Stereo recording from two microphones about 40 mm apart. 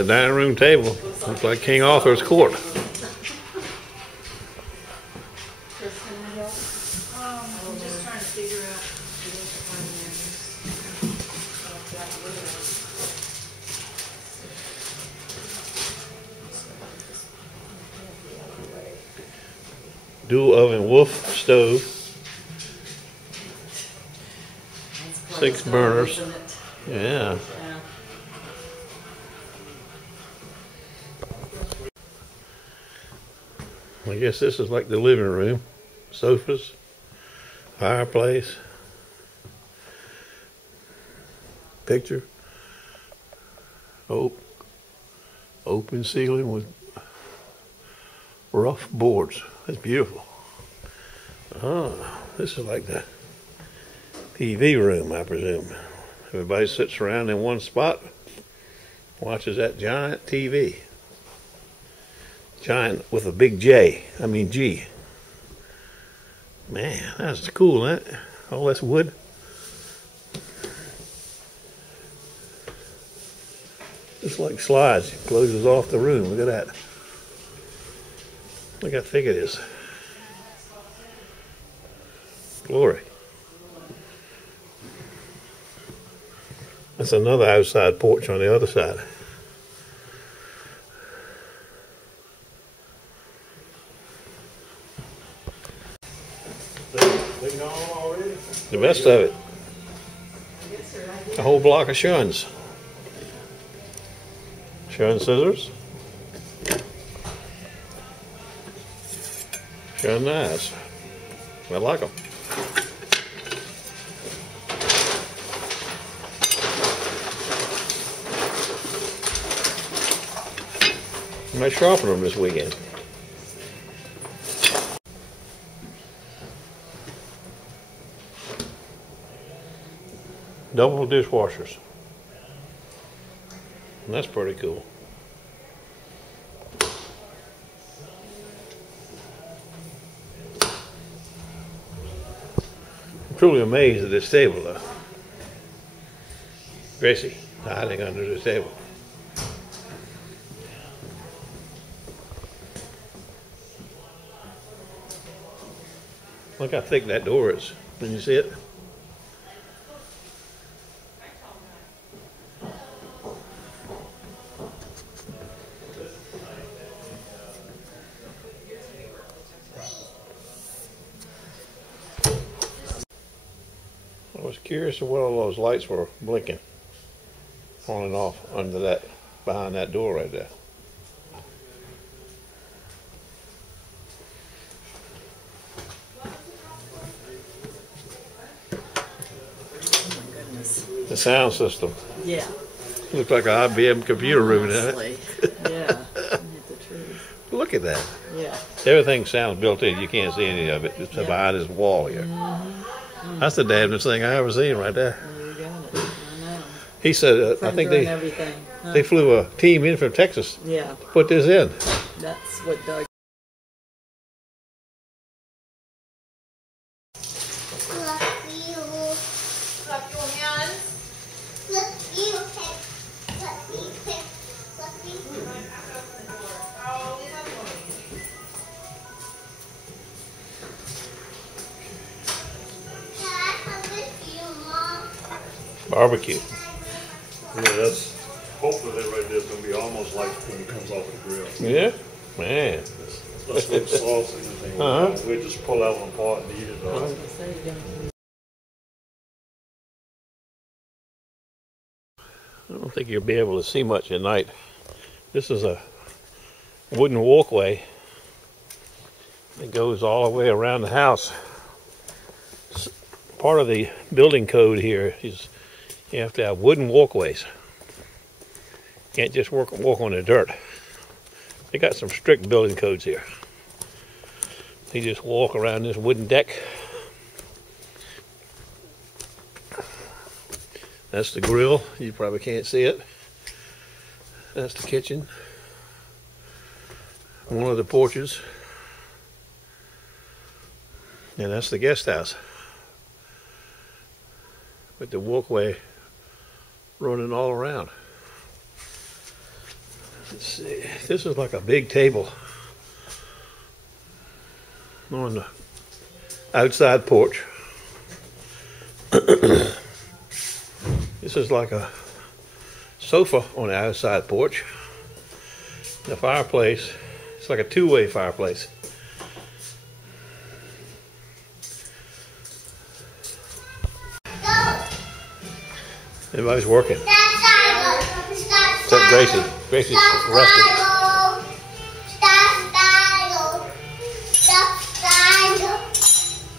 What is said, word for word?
The dining room table looks like King Arthur's court. Dual oven Wolf stove. Six burners. Yeah. I guess this is like the living room. Sofas, fireplace, picture, oak, open ceiling with rough boards. That's beautiful. Oh, this is like the T V room, I presume. Everybody sits around in one spot, watches that giant T V. Giant with a big J, I mean G. Man, that's cool, isn't it? All this wood. Just like slides, it closes off the room. Look at that. Look how thick it is. Glory. That's another outside porch on the other side. The best of it. A whole block of shuns. Shun scissors. Shun knives. I like them. I might sharpen them this weekend. Double dishwashers. And that's pretty cool. I'm truly amazed at this table though. Gracie, hiding under this table. Look how thick that door is. Can you see it? I was curious of what all those lights were blinking. falling off under that, behind that door right there. The sound system. Yeah. Looks like an I B M computer room, doesn't it? Yeah. Look at that. Yeah. Everything sounds built in. You can't see any of it. It's yeah. behind this wall here. Mm-hmm. That's the damnedest thing I ever seen right there. You got it. I know. He said, uh, I think they huh? they flew a team in from Texas yeah. to put this in. That's what Doug. Barbecue. Yeah, that's hopefully that right there is going to be almost like when it comes off the grill. Yeah, man. That's what the sauce and everything. Uh huh. We just pull that one apart and eat it. All. I don't think you'll be able to see much at night. This is a wooden walkway that goes all the way around the house. Part of the building code here is you have to have wooden walkways. Can't just walk, walk on the dirt. They got some strict building codes here. You just walk around this wooden deck. That's the grill. You probably can't see it. That's the kitchen. One of the porches. And that's the guest house. With the walkway running all around. Let's see. This is like a big table on the outside porch. This is like a sofa on the outside porch. The fireplace, it's like a two-way fireplace. Everybody's working. Except Gracie. Gracie's resting.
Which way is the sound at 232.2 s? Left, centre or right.
Centre.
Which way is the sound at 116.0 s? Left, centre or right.
Centre.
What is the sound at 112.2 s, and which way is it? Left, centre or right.
Dishes, centre.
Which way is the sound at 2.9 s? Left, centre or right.
Centre.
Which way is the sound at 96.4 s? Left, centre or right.
Centre.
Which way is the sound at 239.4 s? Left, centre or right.
Centre.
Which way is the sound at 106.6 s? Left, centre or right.
Centre.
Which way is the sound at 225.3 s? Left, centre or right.
Left.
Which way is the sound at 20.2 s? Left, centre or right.
Centre.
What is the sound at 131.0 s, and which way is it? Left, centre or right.
Speech, centre.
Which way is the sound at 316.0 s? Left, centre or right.
Centre.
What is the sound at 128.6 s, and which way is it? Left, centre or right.
Drawer open or close, left.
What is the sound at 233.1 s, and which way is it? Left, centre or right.
Child singing, centre.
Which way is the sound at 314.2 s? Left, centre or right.
Centre.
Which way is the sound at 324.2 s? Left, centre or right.
Centre.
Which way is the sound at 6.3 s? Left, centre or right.
Centre.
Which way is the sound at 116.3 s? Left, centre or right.
Centre.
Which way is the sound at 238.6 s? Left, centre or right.
Centre.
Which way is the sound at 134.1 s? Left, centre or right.
Centre.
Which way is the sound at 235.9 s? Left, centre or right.
Centre.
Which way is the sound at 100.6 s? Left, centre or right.
Centre.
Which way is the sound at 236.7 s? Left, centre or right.
Centre.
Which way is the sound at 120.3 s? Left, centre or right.
Centre.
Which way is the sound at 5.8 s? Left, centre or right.
Centre.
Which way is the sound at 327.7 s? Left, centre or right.
Centre.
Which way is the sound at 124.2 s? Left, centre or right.
Centre.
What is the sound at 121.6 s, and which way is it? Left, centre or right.
Speech, centre.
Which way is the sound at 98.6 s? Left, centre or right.
Centre.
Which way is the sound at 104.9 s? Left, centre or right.
Centre.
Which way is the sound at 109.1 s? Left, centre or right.
Centre.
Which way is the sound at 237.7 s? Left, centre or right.
Centre.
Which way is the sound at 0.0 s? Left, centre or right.
Centre.